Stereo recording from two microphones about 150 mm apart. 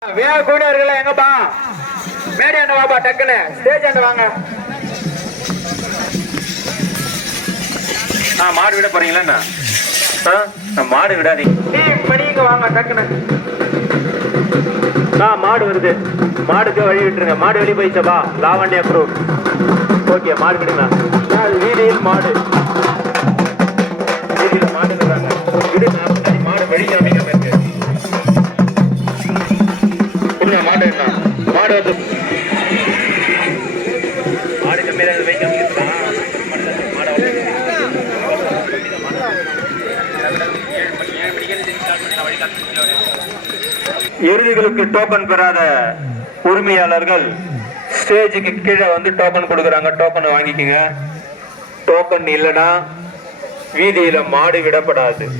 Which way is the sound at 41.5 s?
90° right.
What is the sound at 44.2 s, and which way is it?
A man's voice, 65° right (ahead or behind).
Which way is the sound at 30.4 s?
90° right.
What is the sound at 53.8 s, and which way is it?
A man's voice, 85° right.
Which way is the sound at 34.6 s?
75° right (ahead or behind).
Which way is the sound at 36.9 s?
85° right.